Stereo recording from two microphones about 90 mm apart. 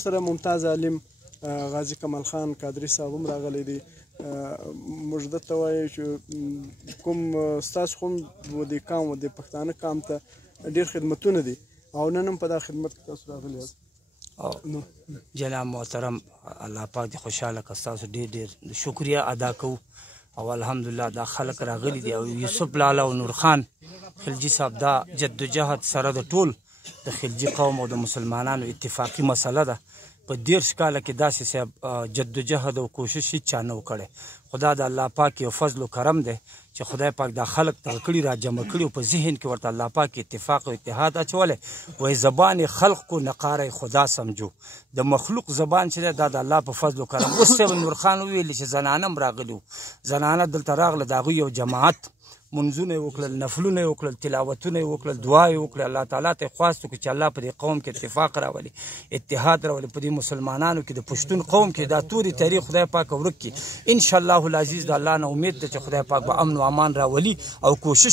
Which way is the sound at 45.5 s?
30° right (ahead or behind).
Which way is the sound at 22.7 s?
15° right (ahead or behind).